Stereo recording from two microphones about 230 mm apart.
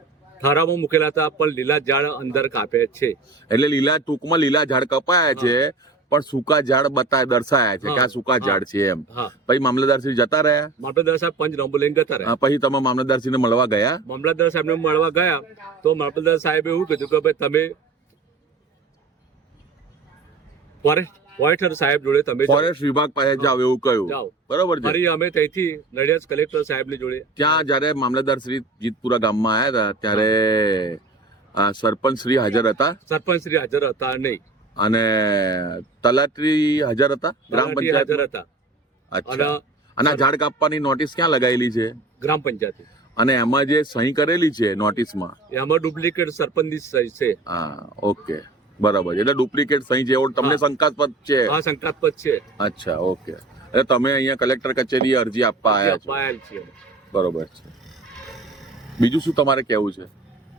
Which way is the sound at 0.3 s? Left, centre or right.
Centre.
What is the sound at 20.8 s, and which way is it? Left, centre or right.
Speech, centre.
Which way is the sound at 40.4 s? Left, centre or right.
Centre.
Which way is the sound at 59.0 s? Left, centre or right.
Centre.